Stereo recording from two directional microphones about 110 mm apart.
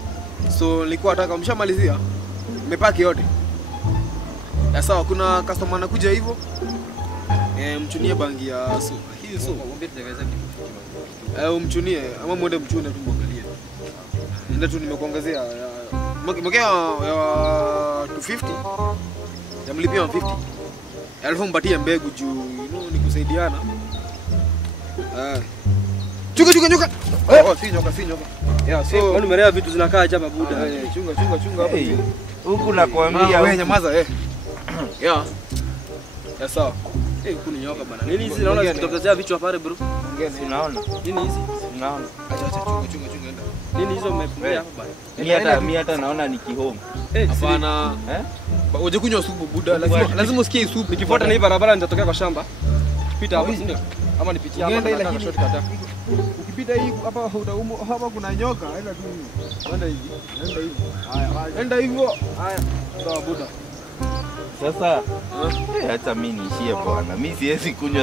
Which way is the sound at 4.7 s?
Centre (ahead or behind).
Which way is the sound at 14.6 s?
Centre (ahead or behind).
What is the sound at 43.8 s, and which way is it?
Speech, centre (ahead or behind).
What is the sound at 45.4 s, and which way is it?
Speech, 5° right (ahead or behind).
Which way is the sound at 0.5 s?
Centre (ahead or behind).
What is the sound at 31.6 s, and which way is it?
Speech, 15° right (ahead or behind).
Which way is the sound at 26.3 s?
Centre (ahead or behind).